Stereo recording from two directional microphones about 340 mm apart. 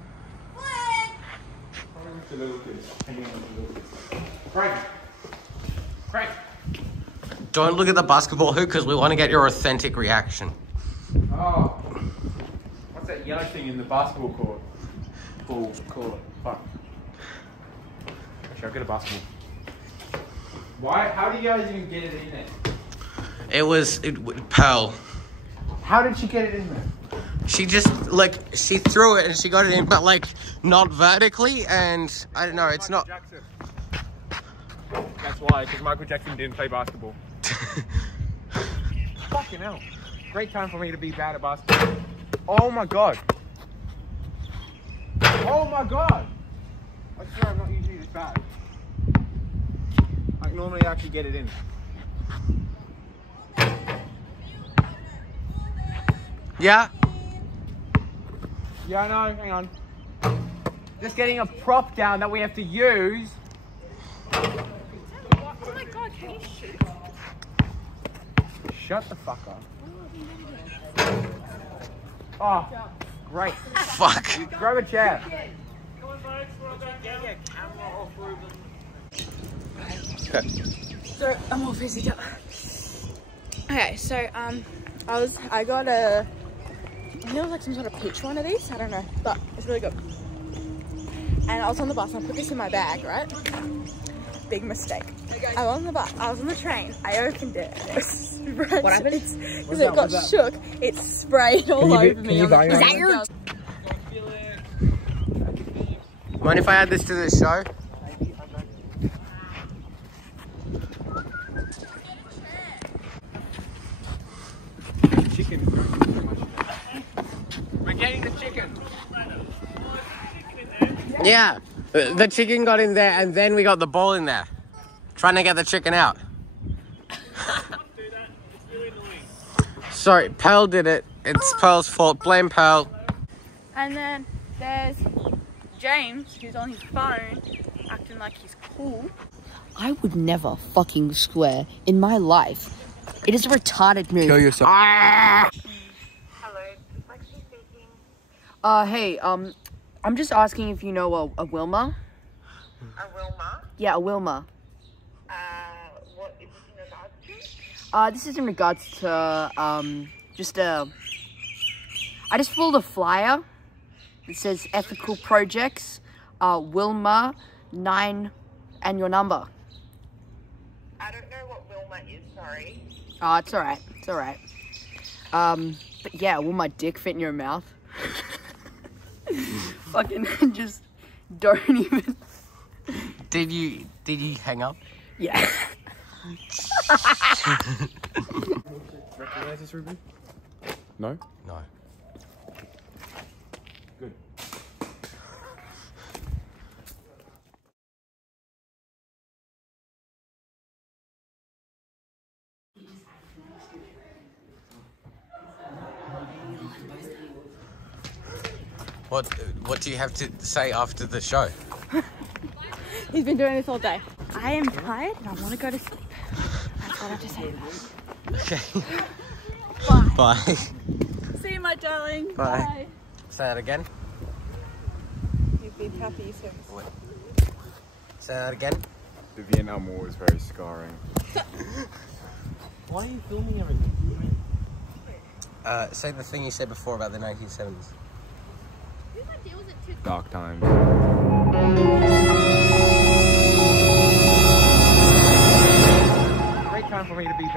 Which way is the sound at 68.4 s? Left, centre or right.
Centre.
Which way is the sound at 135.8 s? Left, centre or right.
Centre.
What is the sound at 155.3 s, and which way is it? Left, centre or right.
Sheep, centre.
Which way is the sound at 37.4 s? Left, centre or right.
Centre.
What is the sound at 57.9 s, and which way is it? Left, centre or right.
Basketball bounce, centre.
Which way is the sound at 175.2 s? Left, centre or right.
Centre.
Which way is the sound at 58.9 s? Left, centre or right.
Centre.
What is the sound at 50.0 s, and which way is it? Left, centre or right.
Basketball bounce, centre.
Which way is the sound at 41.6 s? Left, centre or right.
Centre.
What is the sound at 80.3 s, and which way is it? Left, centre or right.
Speech, centre.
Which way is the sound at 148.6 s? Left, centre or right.
Centre.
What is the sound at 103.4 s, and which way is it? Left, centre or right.
Music, centre.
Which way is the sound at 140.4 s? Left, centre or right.
Right.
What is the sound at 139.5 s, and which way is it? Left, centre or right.
Speech, centre.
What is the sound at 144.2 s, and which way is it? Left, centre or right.
Speech, right.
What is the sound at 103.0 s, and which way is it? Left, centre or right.
Speech, centre.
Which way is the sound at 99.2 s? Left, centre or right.
Centre.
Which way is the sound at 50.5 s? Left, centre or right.
Centre.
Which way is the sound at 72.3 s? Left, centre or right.
Centre.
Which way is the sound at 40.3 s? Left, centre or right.
Centre.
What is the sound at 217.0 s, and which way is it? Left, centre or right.
Speech, centre.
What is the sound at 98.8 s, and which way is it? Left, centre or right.
Speech, left.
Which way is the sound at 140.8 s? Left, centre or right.
Centre.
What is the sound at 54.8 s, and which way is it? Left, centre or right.
Basketball bounce, centre.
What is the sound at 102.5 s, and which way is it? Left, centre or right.
Speech, left.